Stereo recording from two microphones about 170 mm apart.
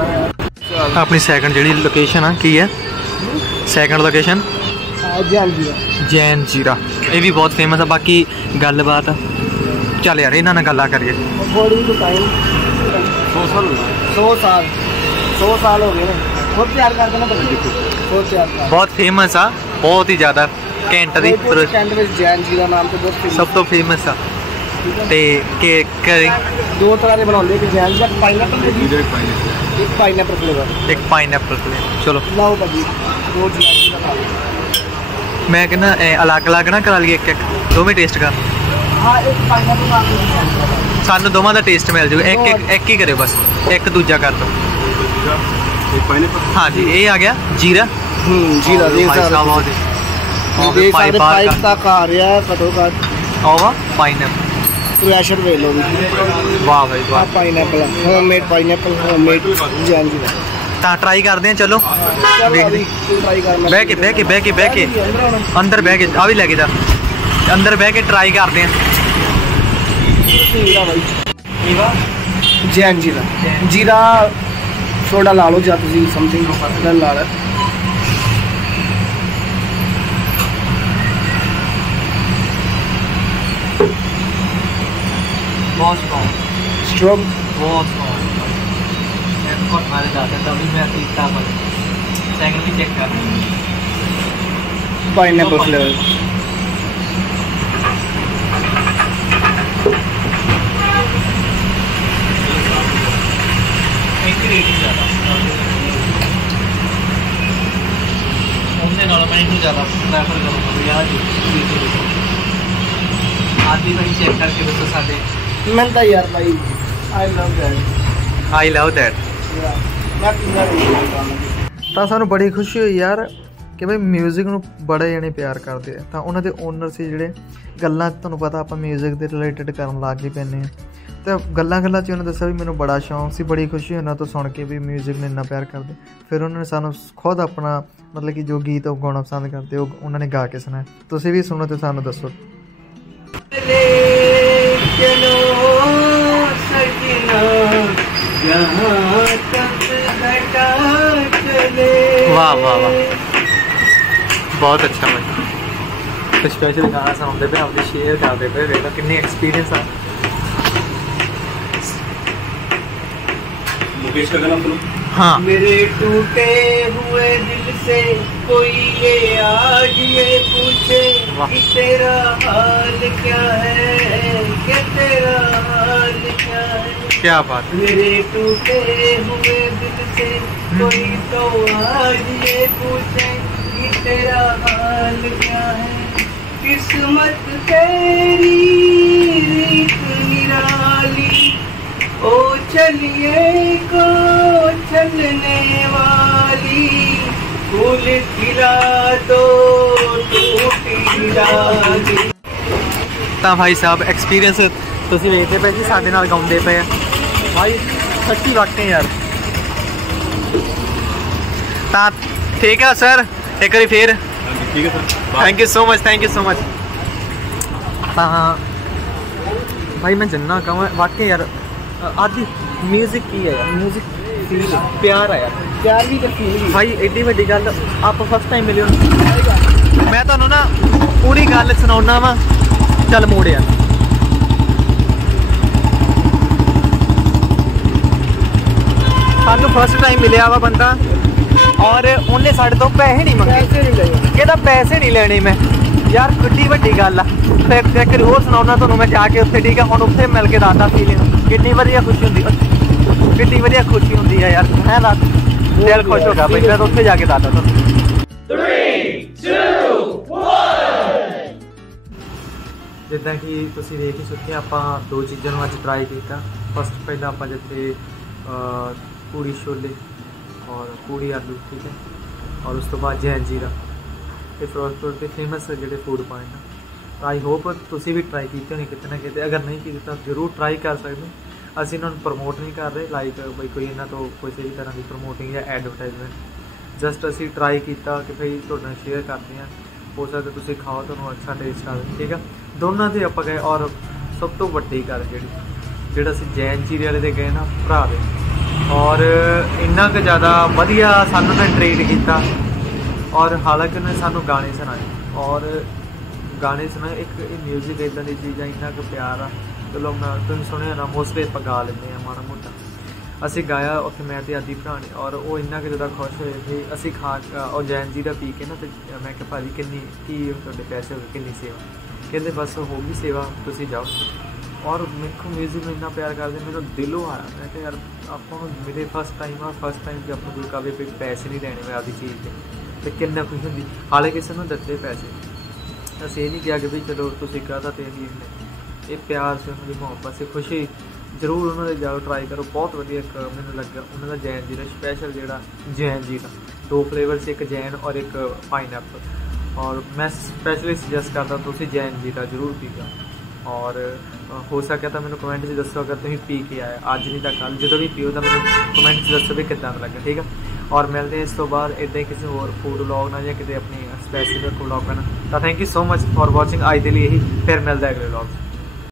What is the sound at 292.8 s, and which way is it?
Speech, 15° left (ahead or behind).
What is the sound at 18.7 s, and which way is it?
Speech, 15° left (ahead or behind).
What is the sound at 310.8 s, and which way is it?
Speech, 15° left (ahead or behind).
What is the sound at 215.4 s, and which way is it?
Speech, centre (ahead or behind).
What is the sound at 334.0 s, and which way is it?
A man's voice, 5° left (ahead or behind).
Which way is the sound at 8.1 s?
35° left (ahead or behind).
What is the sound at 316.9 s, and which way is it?
Speech, 15° left (ahead or behind).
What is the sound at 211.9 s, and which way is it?
Speech, 20° left (ahead or behind).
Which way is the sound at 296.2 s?
10° left (ahead or behind).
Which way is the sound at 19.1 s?
Centre (ahead or behind).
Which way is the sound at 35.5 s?
Centre (ahead or behind).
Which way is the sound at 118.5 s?
Centre (ahead or behind).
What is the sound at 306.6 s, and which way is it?
Speech, 15° left (ahead or behind).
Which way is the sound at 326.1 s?
10° left (ahead or behind).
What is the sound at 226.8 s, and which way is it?
Speech, 15° left (ahead or behind).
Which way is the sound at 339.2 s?
15° left (ahead or behind).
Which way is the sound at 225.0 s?
20° left (ahead or behind).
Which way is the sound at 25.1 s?
15° left (ahead or behind).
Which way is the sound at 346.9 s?
15° left (ahead or behind).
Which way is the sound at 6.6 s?
10° left (ahead or behind).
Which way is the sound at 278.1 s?
15° left (ahead or behind).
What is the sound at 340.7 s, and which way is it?
Speech, 10° left (ahead or behind).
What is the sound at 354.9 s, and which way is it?
Speech, 15° left (ahead or behind).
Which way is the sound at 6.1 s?
30° left (ahead or behind).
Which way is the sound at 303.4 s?
15° left (ahead or behind).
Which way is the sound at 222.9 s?
20° left (ahead or behind).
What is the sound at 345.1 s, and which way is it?
Speech, 15° left (ahead or behind).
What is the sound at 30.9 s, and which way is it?
Speech, 5° left (ahead or behind).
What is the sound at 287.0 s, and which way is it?
Speech, 15° left (ahead or behind).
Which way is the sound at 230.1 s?
60° left (ahead or behind).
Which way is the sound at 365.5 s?
10° left (ahead or behind).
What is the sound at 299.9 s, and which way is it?
Speech, 5° left (ahead or behind).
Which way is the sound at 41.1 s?
5° left (ahead or behind).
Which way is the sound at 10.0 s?
25° left (ahead or behind).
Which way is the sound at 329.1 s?
5° left (ahead or behind).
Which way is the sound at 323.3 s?
15° left (ahead or behind).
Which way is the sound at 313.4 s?
10° left (ahead or behind).